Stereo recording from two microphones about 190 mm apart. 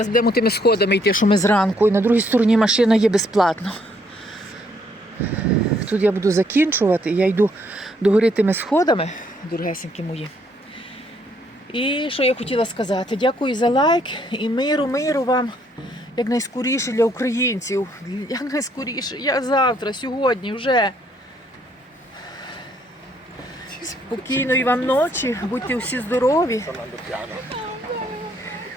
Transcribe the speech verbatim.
Будемо тими сходами йти, що ми зранку, і на другій стороні машина є безплатно. Тут я буду закінчувати, я йду догори тими сходами, дорогесенькі мої. І що я хотіла сказати? Дякую за лайк і миру, миру вам якнайскоріше для українців. Якнайскоріше, я завтра, сьогодні вже. Спокійної вам ночі, будьте всі здорові.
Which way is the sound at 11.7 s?
25° left (ahead or behind).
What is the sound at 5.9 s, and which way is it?
Speech, 10° right (ahead or behind).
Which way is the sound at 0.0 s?
45° left (ahead or behind).